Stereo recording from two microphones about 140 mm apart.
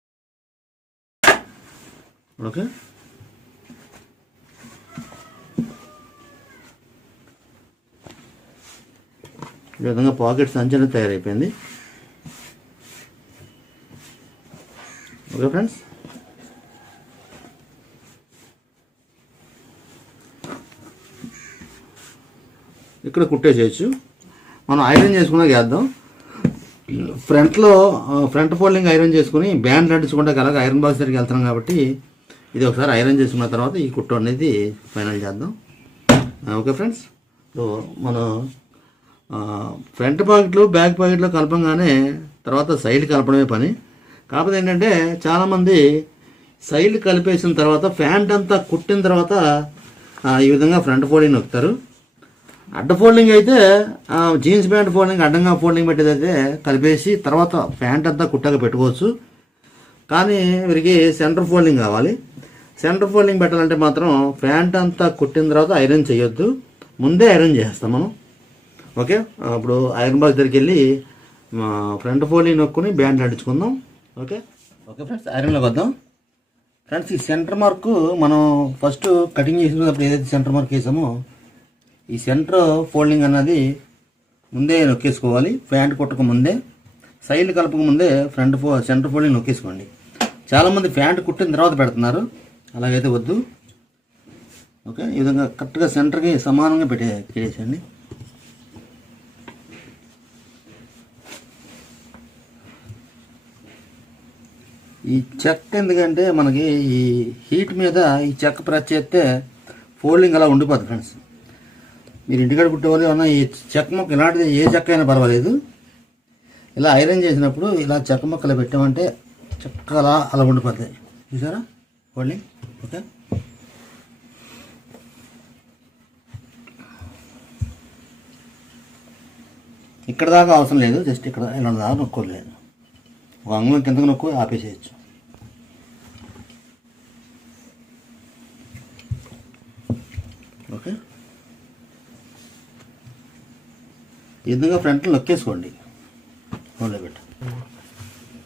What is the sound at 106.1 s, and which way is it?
A man's voice, 25° left (ahead or behind).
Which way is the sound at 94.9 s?
Centre (ahead or behind).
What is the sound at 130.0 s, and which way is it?
Speech, 5° left (ahead or behind).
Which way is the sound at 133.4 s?
10° left (ahead or behind).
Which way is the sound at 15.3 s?
5° right (ahead or behind).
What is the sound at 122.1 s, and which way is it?
Speech, 10° left (ahead or behind).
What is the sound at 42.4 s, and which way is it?
A man's voice, centre (ahead or behind).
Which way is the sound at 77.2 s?
15° left (ahead or behind).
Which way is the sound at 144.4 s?
Centre (ahead or behind).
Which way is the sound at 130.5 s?
20° left (ahead or behind).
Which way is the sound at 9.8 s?
5° left (ahead or behind).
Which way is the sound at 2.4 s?
Centre (ahead or behind).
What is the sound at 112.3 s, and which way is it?
Speech, 25° left (ahead or behind).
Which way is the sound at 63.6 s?
10° left (ahead or behind).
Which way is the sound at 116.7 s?
30° left (ahead or behind).